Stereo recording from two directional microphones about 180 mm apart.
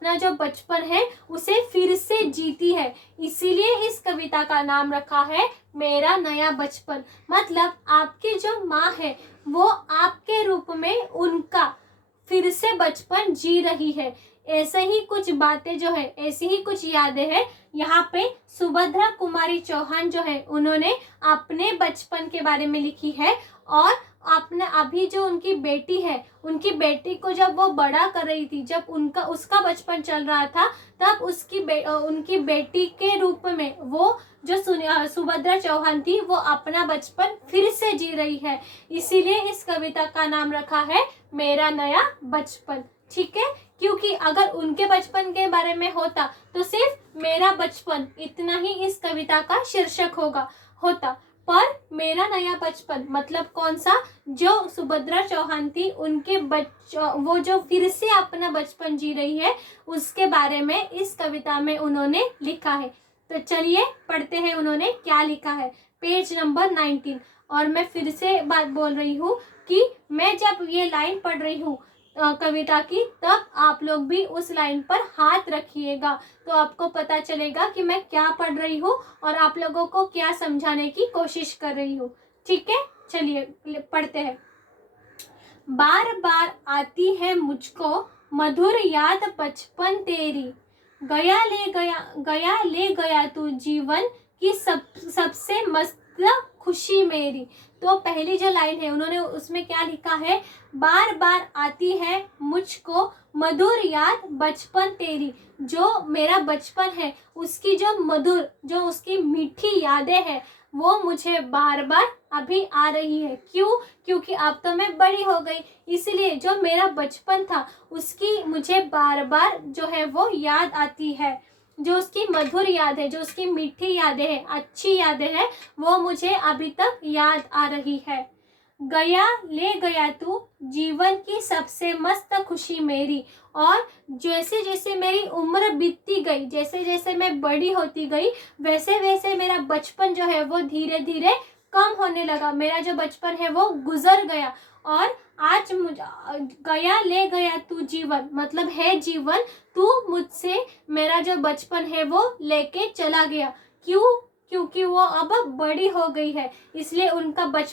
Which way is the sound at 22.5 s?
15° left (ahead or behind).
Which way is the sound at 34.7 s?
10° left (ahead or behind).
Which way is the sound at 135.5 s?
15° left (ahead or behind).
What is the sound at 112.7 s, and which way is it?
A child's voice, 15° left (ahead or behind).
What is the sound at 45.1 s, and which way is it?
A woman's voice, 15° left (ahead or behind).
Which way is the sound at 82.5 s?
15° left (ahead or behind).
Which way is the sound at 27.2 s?
20° left (ahead or behind).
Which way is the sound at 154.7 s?
15° left (ahead or behind).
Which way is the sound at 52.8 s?
15° left (ahead or behind).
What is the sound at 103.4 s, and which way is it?
A woman's voice, 15° left (ahead or behind).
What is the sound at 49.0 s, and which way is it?
A woman's voice, 15° left (ahead or behind).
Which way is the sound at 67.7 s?
15° left (ahead or behind).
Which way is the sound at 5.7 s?
15° left (ahead or behind).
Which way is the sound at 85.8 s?
10° left (ahead or behind).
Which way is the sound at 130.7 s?
10° left (ahead or behind).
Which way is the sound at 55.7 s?
15° left (ahead or behind).